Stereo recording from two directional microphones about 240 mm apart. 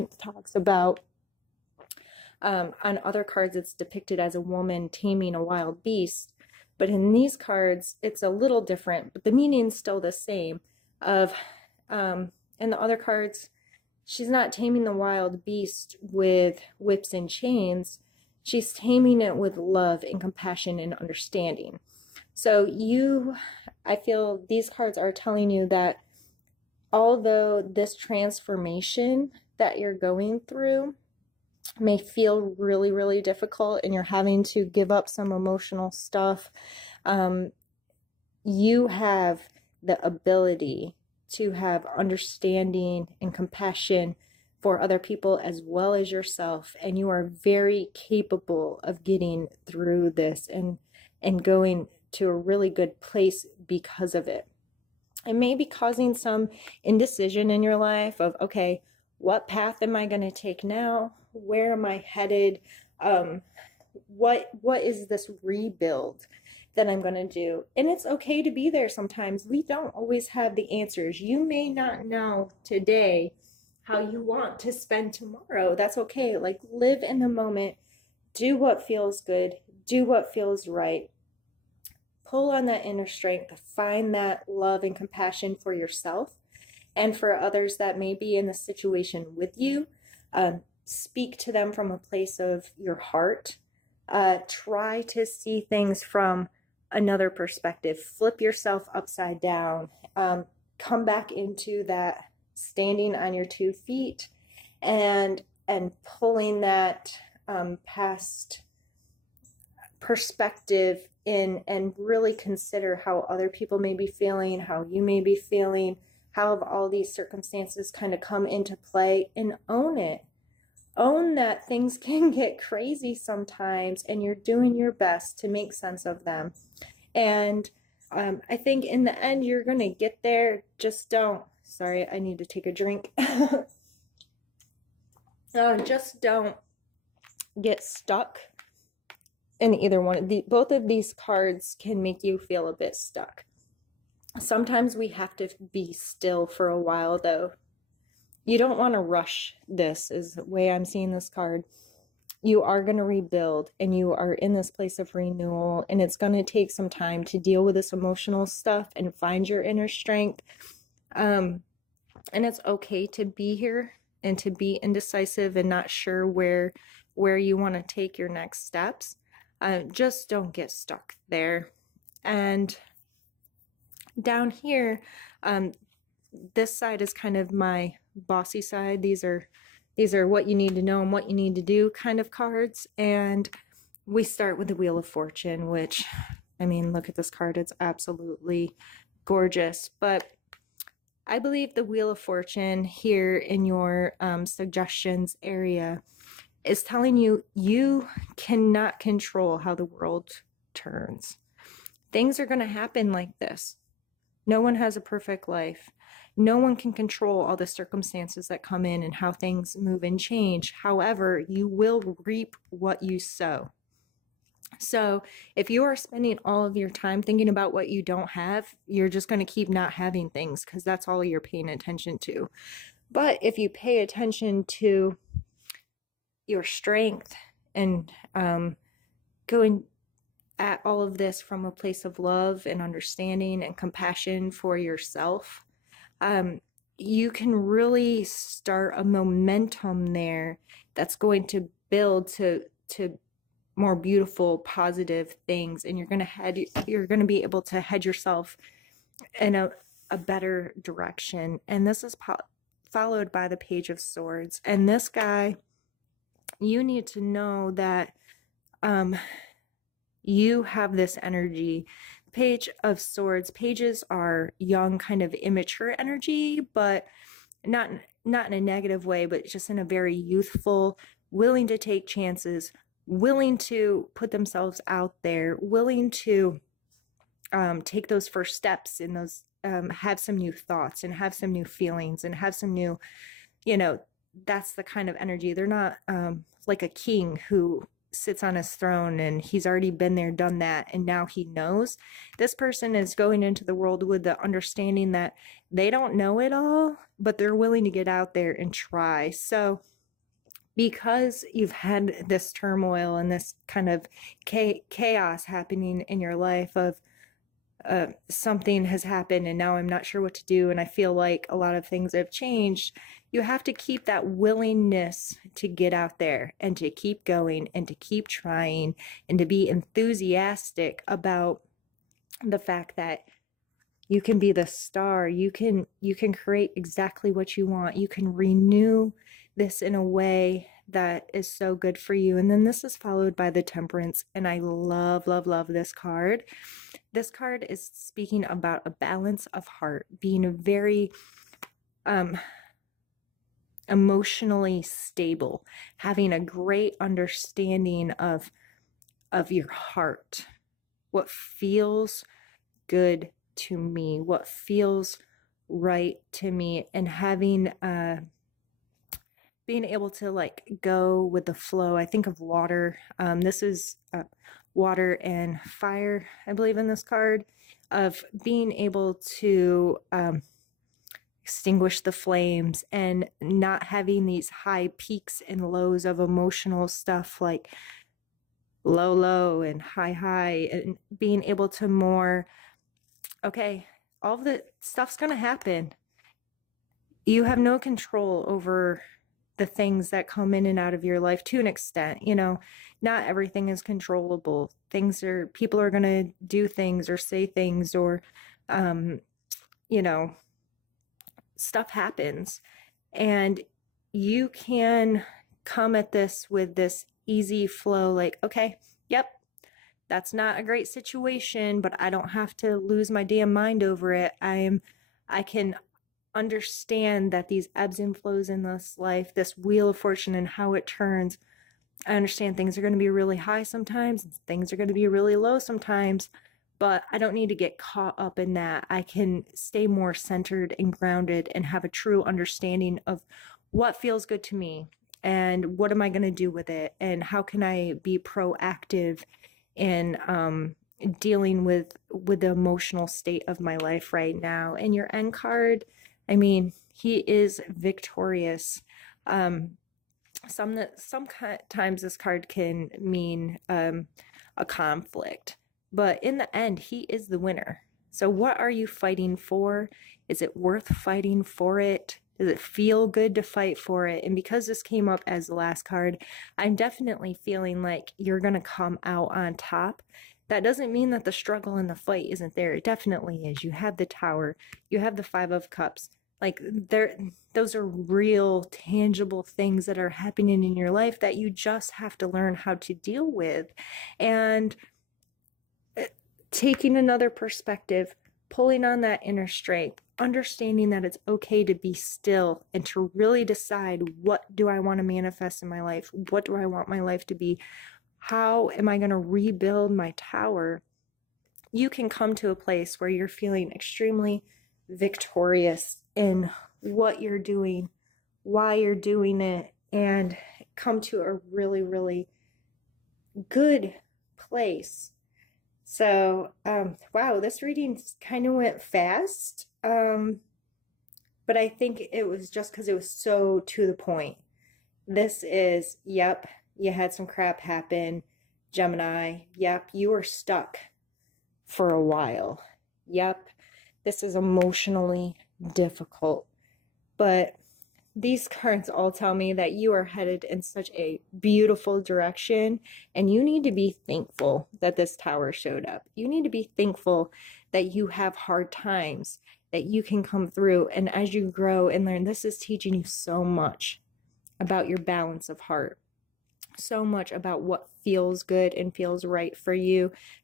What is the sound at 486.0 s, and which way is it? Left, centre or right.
Speech, left.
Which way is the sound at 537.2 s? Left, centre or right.
Left.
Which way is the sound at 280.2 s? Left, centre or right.
Left.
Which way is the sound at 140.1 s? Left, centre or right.
Left.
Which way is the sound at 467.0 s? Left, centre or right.
Left.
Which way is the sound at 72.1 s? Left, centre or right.
Left.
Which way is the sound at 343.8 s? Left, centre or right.
Left.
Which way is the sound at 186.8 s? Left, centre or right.
Left.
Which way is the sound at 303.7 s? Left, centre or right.
Left.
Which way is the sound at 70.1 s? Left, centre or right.
Left.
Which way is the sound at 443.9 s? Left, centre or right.
Left.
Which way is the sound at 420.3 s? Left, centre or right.
Left.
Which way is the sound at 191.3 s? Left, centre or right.
Left.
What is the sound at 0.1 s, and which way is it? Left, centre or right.
A woman's voice, left.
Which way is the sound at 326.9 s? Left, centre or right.
Left.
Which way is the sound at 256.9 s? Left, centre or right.
Left.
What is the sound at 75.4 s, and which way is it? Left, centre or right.
A woman's voice, left.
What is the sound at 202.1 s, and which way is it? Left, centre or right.
Speech, left.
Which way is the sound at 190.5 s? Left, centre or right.
Centre.